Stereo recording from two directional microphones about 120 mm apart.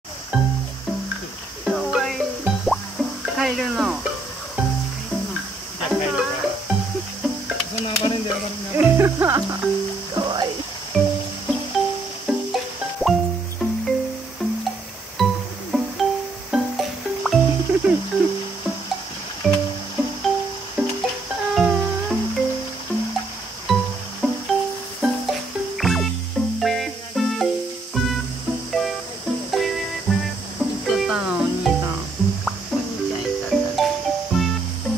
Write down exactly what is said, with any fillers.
かわいい。カエルの。カエルの。そんな暴れんで暴れんで。かわいい。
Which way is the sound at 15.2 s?
Centre (ahead or behind).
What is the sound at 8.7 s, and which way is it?
Music, 20° right (ahead or behind).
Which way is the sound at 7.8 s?
45° left (ahead or behind).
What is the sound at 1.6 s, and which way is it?
Music, 5° right (ahead or behind).